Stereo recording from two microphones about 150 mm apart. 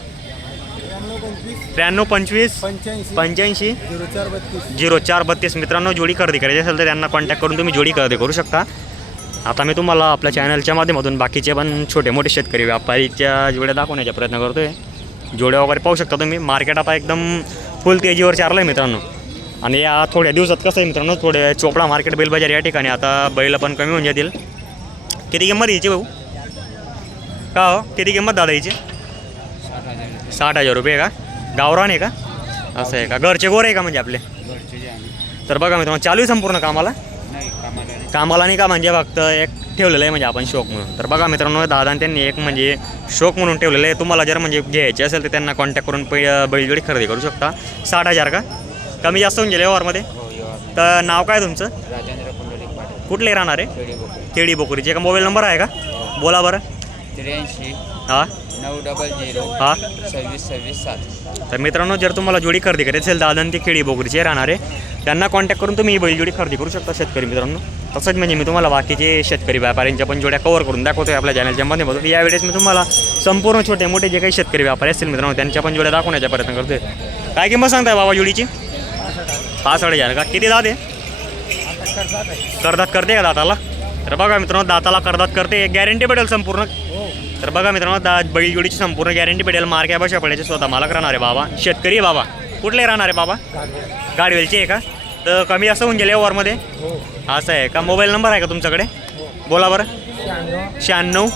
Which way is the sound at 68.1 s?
5° left (ahead or behind).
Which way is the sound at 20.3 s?
55° left (ahead or behind).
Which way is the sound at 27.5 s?
10° left (ahead or behind).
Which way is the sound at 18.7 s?
35° left (ahead or behind).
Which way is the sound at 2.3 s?
25° left (ahead or behind).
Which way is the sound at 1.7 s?
5° left (ahead or behind).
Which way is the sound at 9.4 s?
10° left (ahead or behind).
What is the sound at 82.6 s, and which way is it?
A man's voice, 15° left (ahead or behind).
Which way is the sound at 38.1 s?
30° left (ahead or behind).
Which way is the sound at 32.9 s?
5° left (ahead or behind).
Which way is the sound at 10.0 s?
25° left (ahead or behind).